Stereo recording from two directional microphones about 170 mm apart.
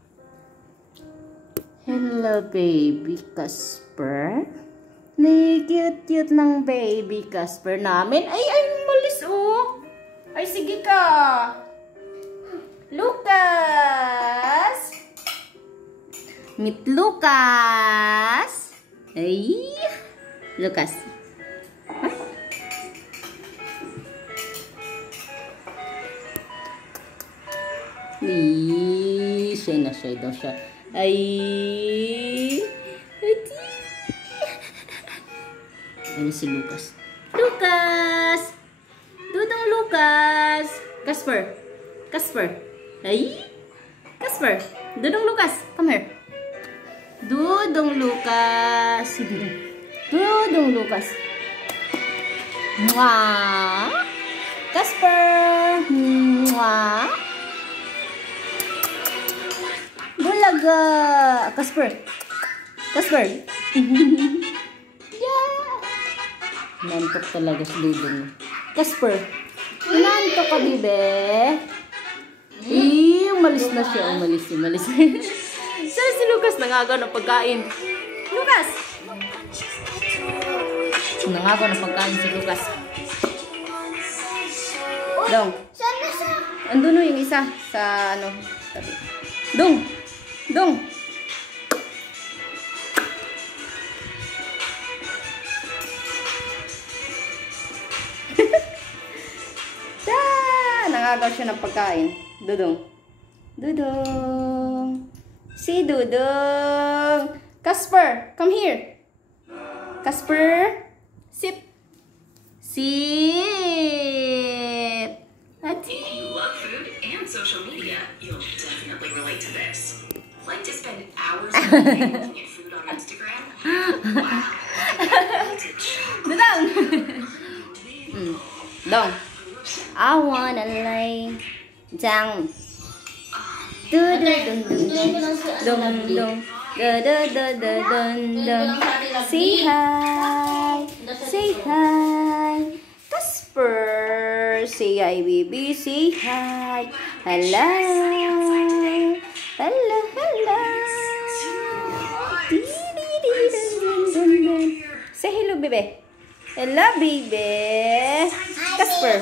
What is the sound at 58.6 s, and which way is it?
Music, 10° left (ahead or behind).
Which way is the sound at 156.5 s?
10° right (ahead or behind).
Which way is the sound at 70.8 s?
15° left (ahead or behind).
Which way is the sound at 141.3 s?
5° right (ahead or behind).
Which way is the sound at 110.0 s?
5° right (ahead or behind).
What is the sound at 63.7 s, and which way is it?
Music, 30° left (ahead or behind).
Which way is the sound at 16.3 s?
15° right (ahead or behind).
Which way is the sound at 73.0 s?
10° left (ahead or behind).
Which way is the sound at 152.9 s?
10° right (ahead or behind).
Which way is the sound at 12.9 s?
10° left (ahead or behind).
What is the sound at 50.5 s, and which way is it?
A woman's voice, 15° right (ahead or behind).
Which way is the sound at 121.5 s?
25° right (ahead or behind).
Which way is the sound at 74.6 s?
Centre (ahead or behind).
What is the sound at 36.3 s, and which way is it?
Music, centre (ahead or behind).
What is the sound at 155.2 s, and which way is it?
A woman's voice, 5° right (ahead or behind).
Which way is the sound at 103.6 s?
5° right (ahead or behind).